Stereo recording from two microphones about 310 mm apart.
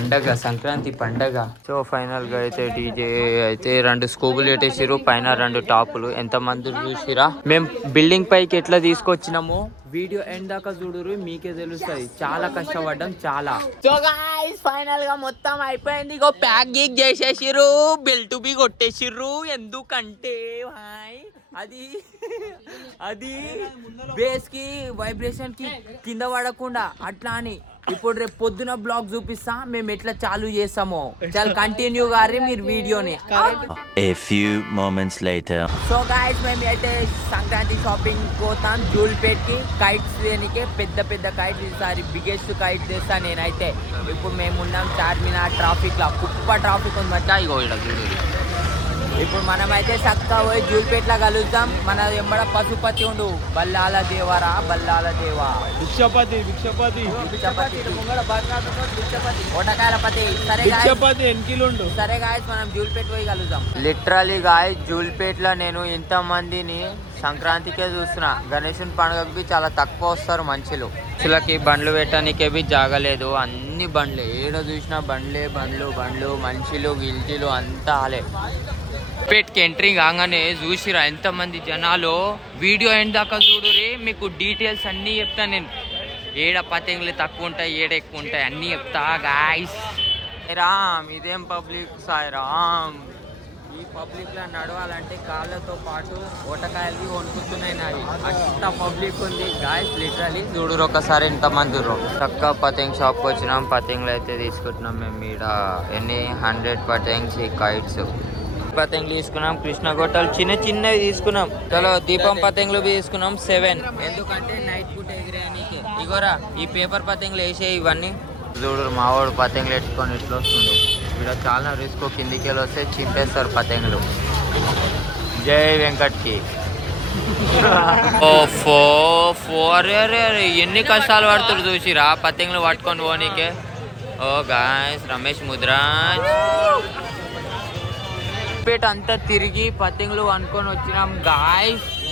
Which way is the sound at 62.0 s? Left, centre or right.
Centre.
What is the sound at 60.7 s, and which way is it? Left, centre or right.
Speech, centre.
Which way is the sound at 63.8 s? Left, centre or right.
Centre.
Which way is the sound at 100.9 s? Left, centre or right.
Centre.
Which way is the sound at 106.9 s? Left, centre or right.
Centre.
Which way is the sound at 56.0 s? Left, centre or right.
Right.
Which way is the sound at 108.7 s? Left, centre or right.
Centre.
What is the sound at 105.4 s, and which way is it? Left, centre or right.
Speech, centre.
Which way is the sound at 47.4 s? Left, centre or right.
Centre.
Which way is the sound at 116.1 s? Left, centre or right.
Centre.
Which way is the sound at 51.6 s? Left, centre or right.
Centre.